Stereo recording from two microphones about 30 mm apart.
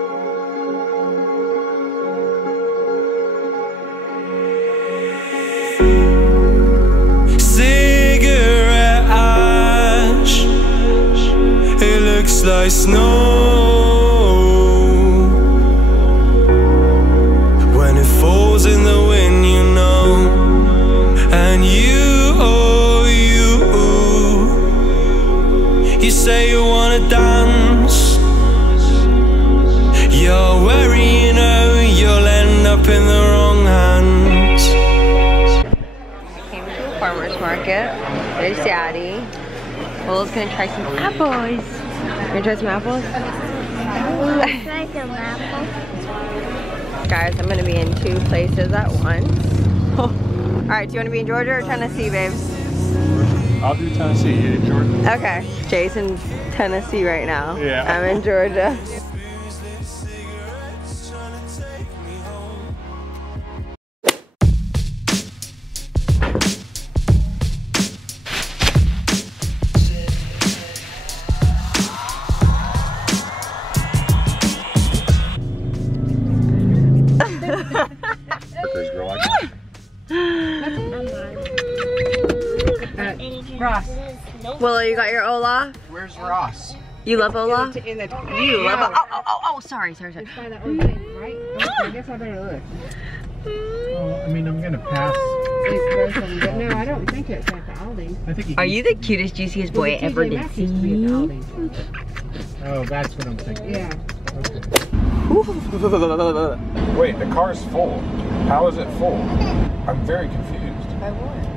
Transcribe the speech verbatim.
Cigarette ash, it looks like snow when it falls in the wind, you know. And you, oh you, you say you wanna dance. You're wary, you know, you'll end up in the wrong hands. Came to a farmer's market. There's Daddy. Will's gonna try some apples. You gonna try some apples? Try some apples. Guys, I'm gonna be in two places at once. Oh. Alright, do you wanna be in Georgia or Tennessee, babes? I'll do Tennessee, you in Georgia? Okay. Jason's Tennessee right now. Yeah. I'm in Georgia. Ross. Willow, you got your Olaf? Where's Ross? You love Olaf? In the, you love Olaf? Oh, oh, oh, oh, sorry, sorry, sorry. Right? Okay, guess how better it looks. Oh, I mean, I'm gonna pass. No, I don't think it's at the Aldi. I think Are you the cutest, juiciest boy I ever did see? Oh, that's what I'm thinking. Yeah. Okay. Wait, the car's full. How is it full? I'm very confused. By what?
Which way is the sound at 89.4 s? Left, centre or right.
Centre.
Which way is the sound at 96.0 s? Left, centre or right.
Centre.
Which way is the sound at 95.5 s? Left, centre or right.
Centre.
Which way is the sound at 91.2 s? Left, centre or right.
Centre.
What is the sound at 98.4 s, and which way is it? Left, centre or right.
Speech, centre.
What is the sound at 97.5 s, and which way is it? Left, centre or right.
Speech, right.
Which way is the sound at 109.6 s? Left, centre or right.
Centre.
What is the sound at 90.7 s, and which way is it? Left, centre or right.
Speech, right.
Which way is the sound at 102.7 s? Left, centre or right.
Centre.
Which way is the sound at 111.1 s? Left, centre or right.
Centre.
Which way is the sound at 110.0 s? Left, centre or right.
Centre.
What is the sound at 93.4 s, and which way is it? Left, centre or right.
Speech, centre.